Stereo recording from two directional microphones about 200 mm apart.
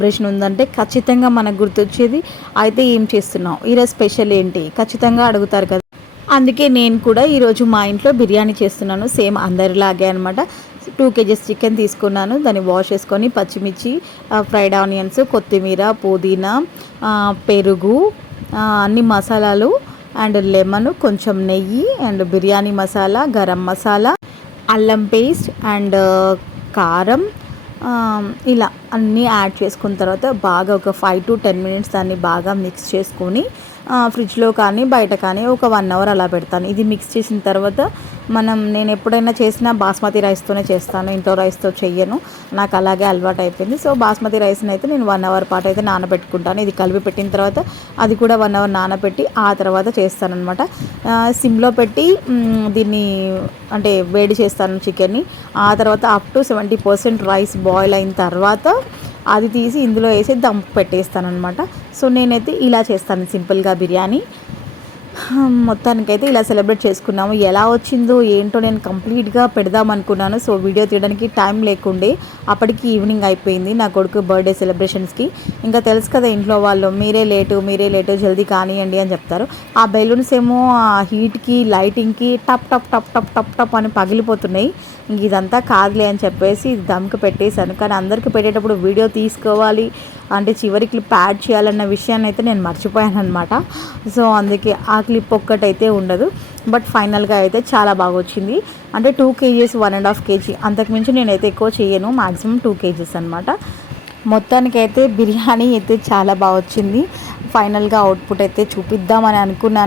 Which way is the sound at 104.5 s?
20° left (ahead or behind).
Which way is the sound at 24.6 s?
30° left (ahead or behind).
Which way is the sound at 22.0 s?
15° left (ahead or behind).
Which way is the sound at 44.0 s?
15° left (ahead or behind).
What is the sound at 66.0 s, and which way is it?
A woman's voice, 15° left (ahead or behind).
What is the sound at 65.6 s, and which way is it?
A woman's voice, 10° left (ahead or behind).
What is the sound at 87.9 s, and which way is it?
A woman's voice, 15° left (ahead or behind).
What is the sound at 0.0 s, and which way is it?
A woman's voice, 15° left (ahead or behind).